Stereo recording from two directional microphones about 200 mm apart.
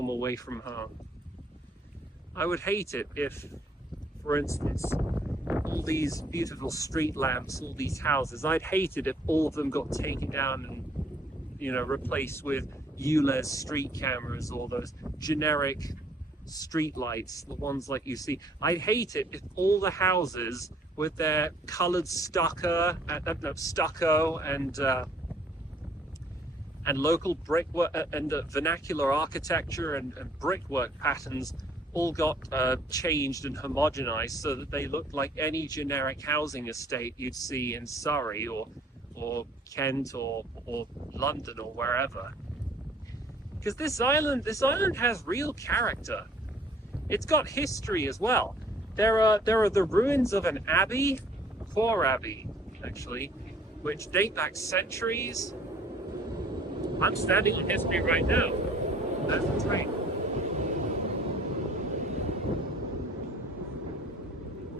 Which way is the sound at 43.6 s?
15° left (ahead or behind).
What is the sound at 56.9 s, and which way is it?
Speech, 15° left (ahead or behind).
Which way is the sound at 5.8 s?
15° left (ahead or behind).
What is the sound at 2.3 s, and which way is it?
Speech, 15° left (ahead or behind).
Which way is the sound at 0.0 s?
15° left (ahead or behind).